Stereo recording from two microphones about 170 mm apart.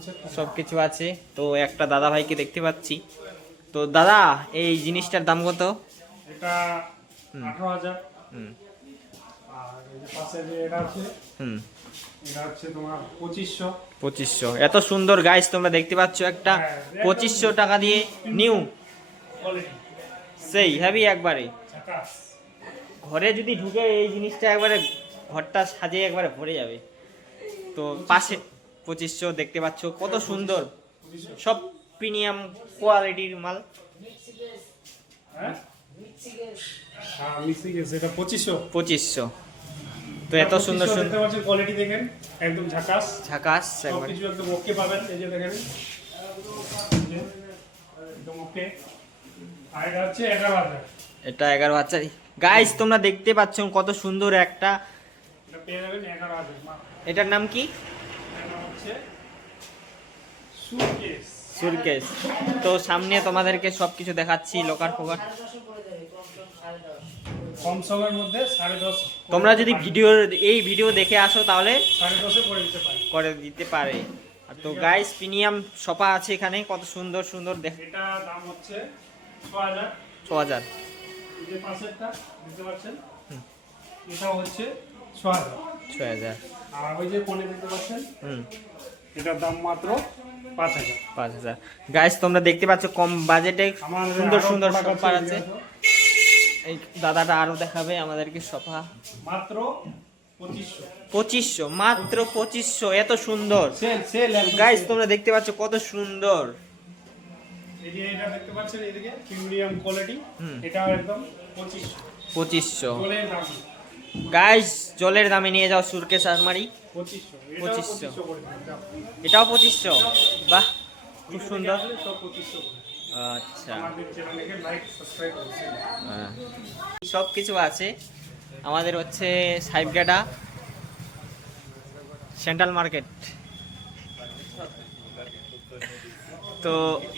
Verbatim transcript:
সব কিছু আছে। তো একটা দাদা ভাইকে দেখতে পাচ্ছি। তো দাদা এই জিনিসটার দাম কত? এটা আঠারো হাজার। হুম আর এই যে পাশে যে এটা আছে হুম এটা হচ্ছে তোমার পঁচিশশো। পঁচিশশো এত সুন্দর গাইস তোমরা দেখতে পাচ্ছ একটা পঁচিশশো টাকা দিয়ে নিউ কোয়ালিটি সেই হেভি একবারে ঘরে যদি ঢুকে এই জিনিসটা একবারে ঘরটা সাজিয়ে একবারে ভরে যাবে। তো পাশে পঁচিশশো দেখতে পাচ্ছ কত সুন্দর সব প্রিমিয়াম কোয়ালিটির মাল। হ্যাঁ মিক্সি গ্যাস এটা পঁচিশশো। পঁচিশশো তো এত সুন্দর সুন্দর কোয়ালিটি দেখেন একদম ঝাকাস ঝাকাস একদম কিছু একদম ওকে পাবেন। এই যে দেখেন একদম ওকে। আর এটা হচ্ছে এগারো হাজার। এটা এগারো হাজার গাইস তোমরা দেখতে পাচ্ছ কত সুন্দর একটা। এটা পেয়ে যাবেন এগারো হাজার। এটার নাম কি? এর নাম হচ্ছে সুটকেস। সুটকেস তো সামনে তোমাদেরকে সবকিছু দেখাচ্ছি লকার ফোকার কম সময়ের মধ্যে সাড়ে দশ। তোমরা যদি ভিডিও এই ভিডিও দেখে আসো তাহলে সাড়ে দশে করে দিতে পারে করে দিতে পারে। আর তো গাইস প্রিমিয়াম সোফা আছে এখানে কত সুন্দর সুন্দর দেখ। এটা দাম হচ্ছে ছয় হাজার। ছয় হাজার এই যে পাশেরটা দেখতে পাচ্ছেন এটা হচ্ছে ছয় হাজার। ছয় হাজার আর ওই যে কোণে দেখতে পাচ্ছেন হুম এটার দাম মাত্র পাঁচ হাজার। পাঁচ হাজার গাইস তোমরা দেখতে পাচ্ছ কম বাজেটে সুন্দর সুন্দর সোফা আছে। এই দাদাটা আরো দেখাবে আমাদেরকে সোফা মাত্র পঁচিশশো। পঁচিশশো মাত্র পঁচিশশো এত সুন্দর সেল সেল গাইস তোমরা দেখতে পাচ্ছ কত সুন্দর। এই যে এটা দেখতে পাচ্ছেন এদিকে প্রিমিয়াম কোয়ালিটি এটা একদম পঁচিশশো। পঁচিশশো জলের দাম গাইস জলের দামে নিয়ে যাও সুটকেস আলমারি পঁচিশশো। পঁচিশশো এটাও পঁচিশশো। বাহ খুব সুন্দর সব পঁচিশশো। আচ্ছা আমাদের চ্যানেলকে লাইক সাবস্ক্রাইব করুন। হ্যাঁ সব কিছু আছে আমাদের হচ্ছে সাইবগাটা সেন্ট্রাল মার্কেট। তো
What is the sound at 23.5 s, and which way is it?
A man's voice, 25° right (ahead or behind).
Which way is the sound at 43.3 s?
5° right (ahead or behind).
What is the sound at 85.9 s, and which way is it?
Speech, centre (ahead or behind).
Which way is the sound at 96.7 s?
10° right (ahead or behind).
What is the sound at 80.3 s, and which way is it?
Speech, centre (ahead or behind).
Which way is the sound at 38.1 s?
50° left (ahead or behind).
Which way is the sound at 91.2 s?
Centre (ahead or behind).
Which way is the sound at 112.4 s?
5° left (ahead or behind).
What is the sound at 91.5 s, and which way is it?
Speech, 5° right (ahead or behind).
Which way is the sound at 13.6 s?
10° left (ahead or behind).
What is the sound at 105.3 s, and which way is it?
Speech, 5° left (ahead or behind).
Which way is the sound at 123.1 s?
Centre (ahead or behind).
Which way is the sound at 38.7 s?
5° right (ahead or behind).